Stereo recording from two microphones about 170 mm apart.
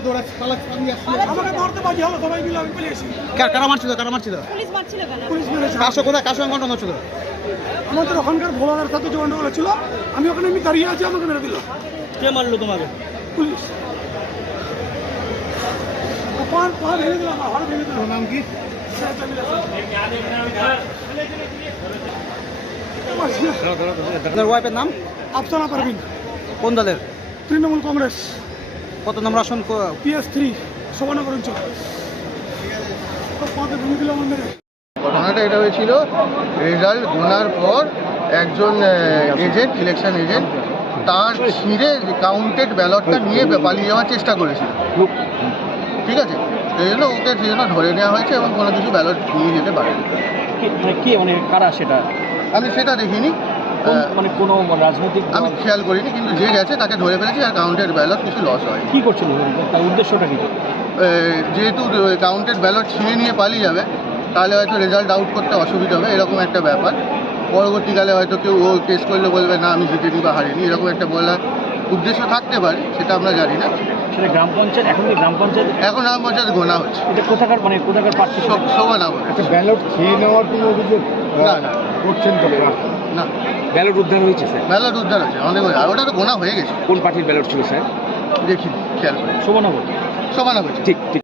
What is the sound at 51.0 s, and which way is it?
Speech, 65° right (ahead or behind).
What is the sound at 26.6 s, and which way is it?
Speech, 5° left (ahead or behind).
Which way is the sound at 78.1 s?
5° left (ahead or behind).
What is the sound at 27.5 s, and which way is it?
Speech, 10° right (ahead or behind).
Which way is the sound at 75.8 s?
5° left (ahead or behind).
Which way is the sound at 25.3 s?
5° right (ahead or behind).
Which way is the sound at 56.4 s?
5° left (ahead or behind).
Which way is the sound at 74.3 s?
60° right (ahead or behind).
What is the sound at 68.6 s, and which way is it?
Speech, 5° left (ahead or behind).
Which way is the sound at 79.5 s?
55° left (ahead or behind).